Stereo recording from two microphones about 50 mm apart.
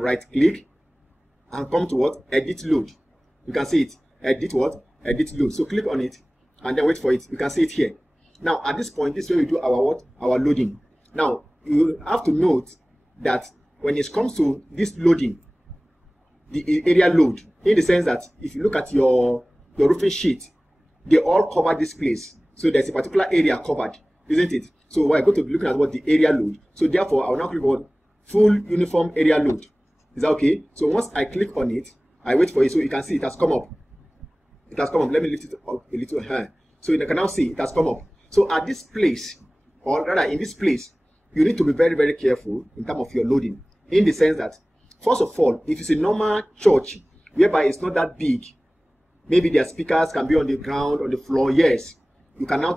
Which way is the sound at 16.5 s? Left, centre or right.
Centre.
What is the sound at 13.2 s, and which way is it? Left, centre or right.
Speech, centre.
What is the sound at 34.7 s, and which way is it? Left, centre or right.
Speech, centre.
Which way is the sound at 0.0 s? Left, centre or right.
Centre.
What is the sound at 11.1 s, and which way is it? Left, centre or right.
Speech, centre.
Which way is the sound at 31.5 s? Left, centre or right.
Centre.